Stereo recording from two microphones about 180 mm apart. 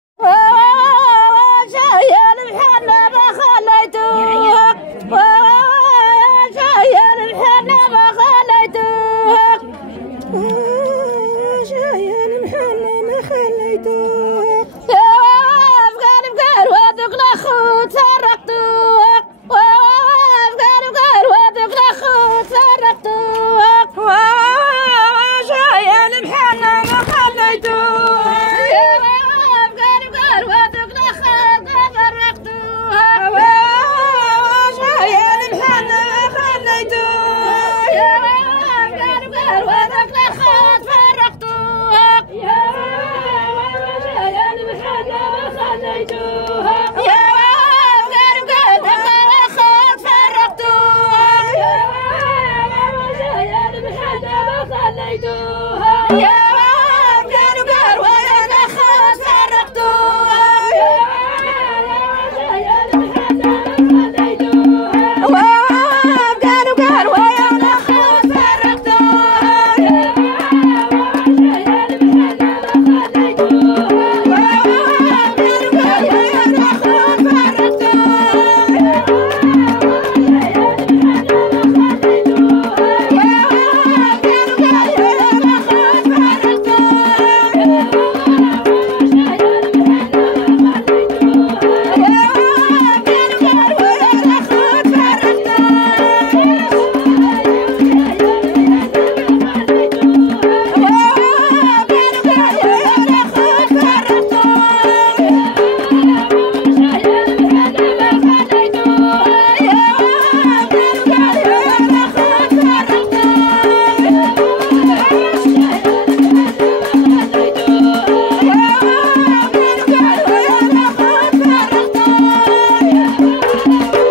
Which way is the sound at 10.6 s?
50° right (ahead or behind).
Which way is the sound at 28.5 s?
45° left (ahead or behind).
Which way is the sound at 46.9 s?
40° left (ahead or behind).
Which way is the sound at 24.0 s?
30° right (ahead or behind).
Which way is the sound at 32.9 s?
45° left (ahead or behind).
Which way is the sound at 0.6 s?
10° left (ahead or behind).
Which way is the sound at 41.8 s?
45° left (ahead or behind).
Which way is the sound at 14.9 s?
20° left (ahead or behind).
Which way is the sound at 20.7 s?
35° left (ahead or behind).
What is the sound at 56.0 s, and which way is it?
Music, 40° left (ahead or behind).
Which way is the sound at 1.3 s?
30° left (ahead or behind).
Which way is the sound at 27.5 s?
20° left (ahead or behind).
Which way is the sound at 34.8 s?
30° left (ahead or behind).